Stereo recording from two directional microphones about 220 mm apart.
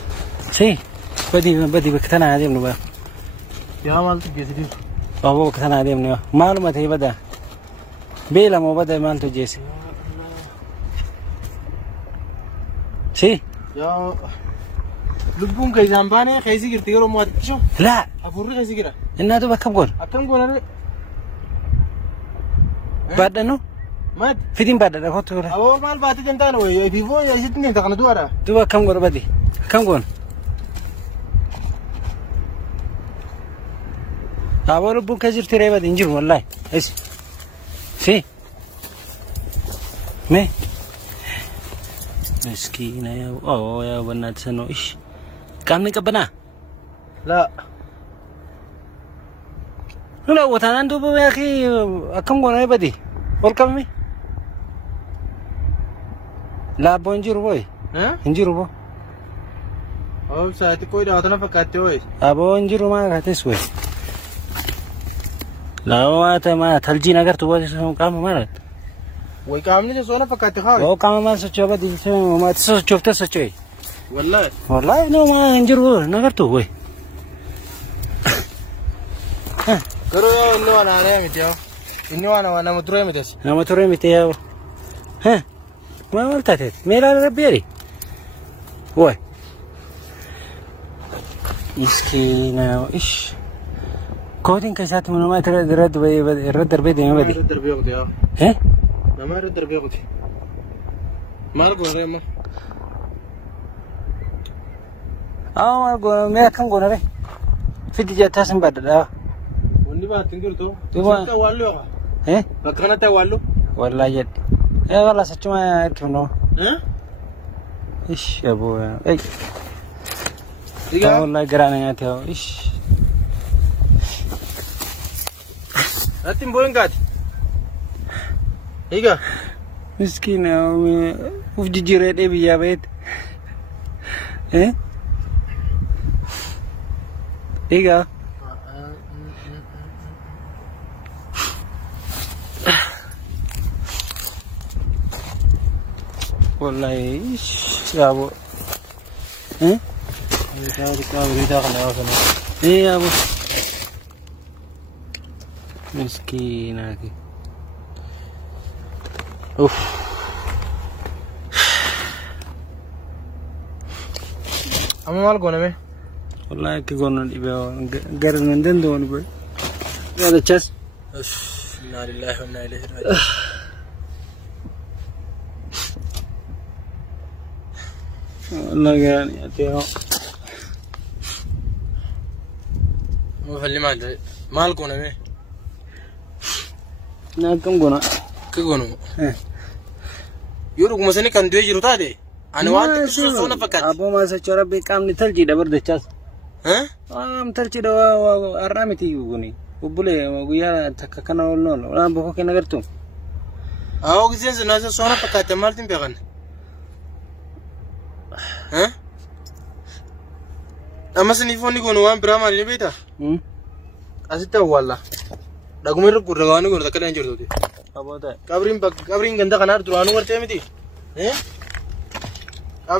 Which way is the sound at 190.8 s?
15° left (ahead or behind).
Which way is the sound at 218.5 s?
15° left (ahead or behind).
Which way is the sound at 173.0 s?
Centre (ahead or behind).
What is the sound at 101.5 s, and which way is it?
A man's voice, 40° left (ahead or behind).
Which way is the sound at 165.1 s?
20° right (ahead or behind).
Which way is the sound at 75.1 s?
30° left (ahead or behind).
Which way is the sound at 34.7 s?
Centre (ahead or behind).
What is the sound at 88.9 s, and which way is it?
Speech, 15° left (ahead or behind).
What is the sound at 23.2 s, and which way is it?
Speech, 15° left (ahead or behind).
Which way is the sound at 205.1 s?
Centre (ahead or behind).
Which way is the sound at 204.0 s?
15° left (ahead or behind).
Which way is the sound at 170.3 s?
5° right (ahead or behind).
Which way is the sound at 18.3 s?
25° left (ahead or behind).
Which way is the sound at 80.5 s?
35° left (ahead or behind).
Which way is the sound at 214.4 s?
10° left (ahead or behind).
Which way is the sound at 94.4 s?
10° left (ahead or behind).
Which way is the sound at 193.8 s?
15° right (ahead or behind).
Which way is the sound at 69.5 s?
25° left (ahead or behind).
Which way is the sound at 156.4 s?
5° right (ahead or behind).